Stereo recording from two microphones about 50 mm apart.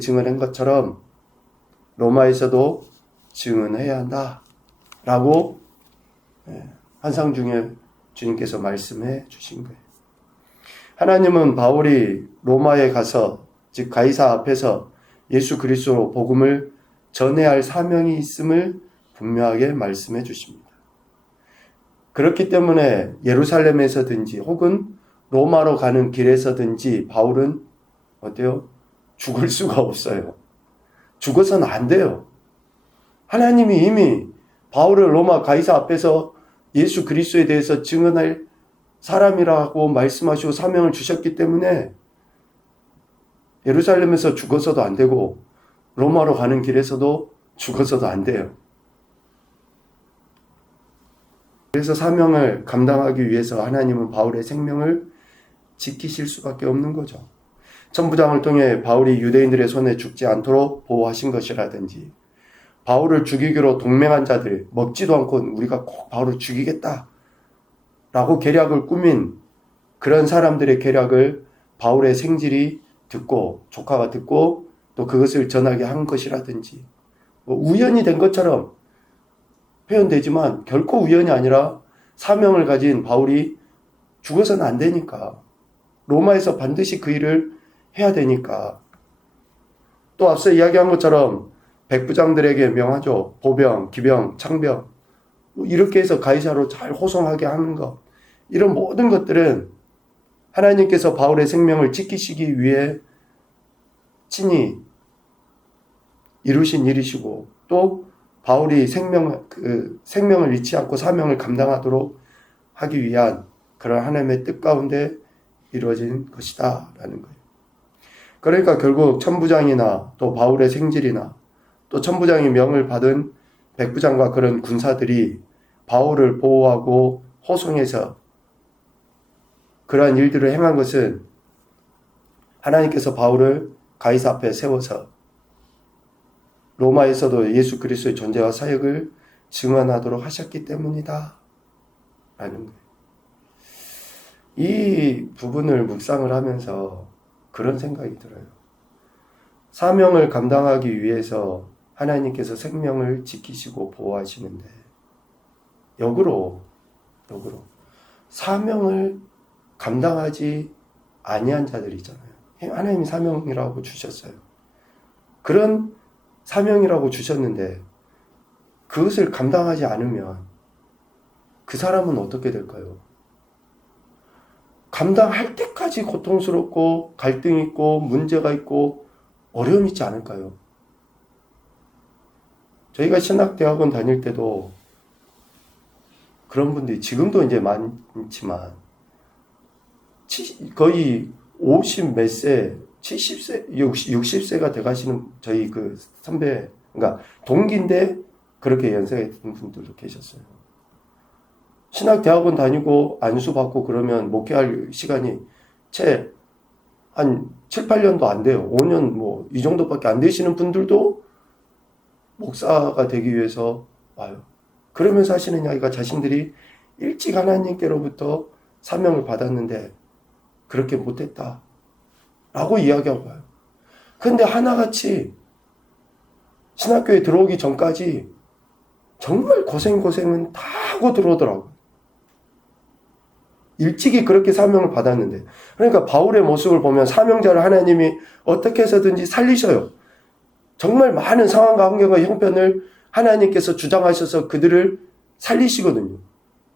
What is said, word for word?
증언한 것처럼 로마에서도 증언해야 한다 라고 환상 중에 주님께서 말씀해 주신 거예요. 하나님은 바울이 로마에 가서, 즉 가이사 앞에서 예수 그리스도로 복음을 전해야 할 사명이 있음을 분명하게 말씀해 주십니다. 그렇기 때문에 예루살렘에서든지 혹은 로마로 가는 길에서든지 바울은 어때요? 죽을 수가 없어요. 죽어서는 안 돼요. 하나님이 이미 바울을 로마 가이사 앞에서 예수 그리스도에 대해서 증언할 사람이라고 말씀하시고 사명을 주셨기 때문에 예루살렘에서 죽어서도 안 되고 로마로 가는 길에서도 죽어서도 안 돼요. 그래서 사명을 감당하기 위해서 하나님은 바울의 생명을 지키실 수밖에 없는 거죠. 천부장을 통해 바울이 유대인들의 손에 죽지 않도록 보호하신 것이라든지, 바울을 죽이기로 동맹한 자들, 먹지도 않고 우리가 꼭 바울을 죽이겠다 라고 계략을 꾸민 그런 사람들의 계략을 바울의 생질이 듣고, 조카가 듣고 또 그것을 전하게 한 것이라든지, 뭐 우연이 된 것처럼 표현되지만 결코 우연이 아니라 사명을 가진 바울이 죽어서는 안 되니까, 로마에서 반드시 그 일을 해야 되니까. 또 앞서 이야기한 것처럼 백부장들에게 명하죠. 보병, 기병, 창병 이렇게 해서 가이사로 잘 호송하게 하는 것, 이런 모든 것들은 하나님께서 바울의 생명을 지키시기 위해 친히 이루신 일이시고, 또 바울이 생명, 그 생명을 잃지 않고 사명을 감당하도록 하기 위한 그런 하나님의 뜻 가운데 이루어진 것이다 라는 거예요. 그러니까 결국 천부장이나 또 바울의 생질이나 또 천부장의 명을 받은 백부장과 그런 군사들이 바울을 보호하고 호송해서 그러한 일들을 행한 것은 하나님께서 바울을 가이사 앞에 세워서 로마에서도 예수 그리스도의 존재와 사역을 증언하도록 하셨기 때문이다 라는 거예요. 이 부분을 묵상을 하면서 그런 생각이 들어요. 사명을 감당하기 위해서 하나님께서 생명을 지키시고 보호하시는데, 역으로 역으로 사명을 감당하지 아니한 자들이 있잖아요. 하나님이 사명이라고 주셨어요. 그런 사명이라고 주셨는데 그것을 감당하지 않으면 그 사람은 어떻게 될까요? 감당할 때까지 고통스럽고 갈등 있고 문제가 있고 어려움이 있지 않을까요? 저희가 신학대학원 다닐 때도 그런 분들이 지금도 이제 많지만 거의 오십 몇 세, 칠십 세, 육십 세가 돼가시는 저희 그 선배, 그러니까 동기인데 그렇게 연세가 된 분들도 계셨어요. 신학대학원 다니고 안수 받고 그러면 목회할 시간이 채 한 칠, 팔 년도 안 돼요. 오 년 뭐 이 정도밖에 안 되시는 분들도 목사가 되기 위해서 와요. 그러면서 하시는 이야기가 자신들이 일찍 하나님께로부터 사명을 받았는데 그렇게 못했다 라고 이야기하고 와요. 근데 하나같이 신학교에 들어오기 전까지 정말 고생고생은 다 하고 들어오더라고요. 일찍이 그렇게 사명을 받았는데, 그러니까 바울의 모습을 보면 사명자를 하나님이 어떻게 해서든지 살리셔요. 정말 많은 상황과 환경과 형편을 하나님께서 주장하셔서 그들을 살리시거든요.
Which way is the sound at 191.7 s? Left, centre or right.
Centre.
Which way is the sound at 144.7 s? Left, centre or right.
Centre.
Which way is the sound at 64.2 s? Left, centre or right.
Left.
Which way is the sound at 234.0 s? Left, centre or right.
Left.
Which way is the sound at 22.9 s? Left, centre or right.
Centre.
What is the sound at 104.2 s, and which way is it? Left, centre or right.
Speech, centre.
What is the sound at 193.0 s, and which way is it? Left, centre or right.
Speech, centre.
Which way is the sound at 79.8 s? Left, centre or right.
Centre.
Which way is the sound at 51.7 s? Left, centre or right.
Centre.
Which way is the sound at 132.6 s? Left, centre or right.
Left.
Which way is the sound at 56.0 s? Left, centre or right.
Centre.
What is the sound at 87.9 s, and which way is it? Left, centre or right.
Speech, left.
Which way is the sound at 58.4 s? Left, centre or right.
Centre.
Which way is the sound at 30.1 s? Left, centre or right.
Centre.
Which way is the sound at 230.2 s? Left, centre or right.
Centre.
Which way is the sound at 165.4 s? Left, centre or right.
Centre.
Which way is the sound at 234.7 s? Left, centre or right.
Centre.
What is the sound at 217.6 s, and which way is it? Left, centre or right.
Speech, centre.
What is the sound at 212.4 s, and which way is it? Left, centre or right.
Speech, centre.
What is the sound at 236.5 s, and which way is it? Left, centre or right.
Speech, left.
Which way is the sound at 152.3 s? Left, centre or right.
Centre.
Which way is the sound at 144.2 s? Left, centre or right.
Left.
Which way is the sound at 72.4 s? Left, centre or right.
Centre.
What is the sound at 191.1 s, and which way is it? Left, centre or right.
Speech, centre.